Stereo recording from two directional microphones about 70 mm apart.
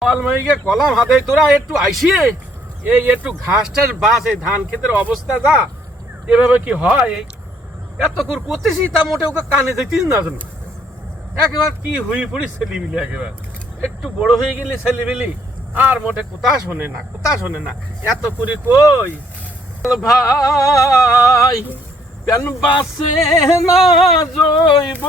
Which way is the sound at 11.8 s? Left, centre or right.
Centre.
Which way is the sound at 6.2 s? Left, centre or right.
Centre.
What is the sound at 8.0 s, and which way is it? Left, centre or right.
Speech, centre.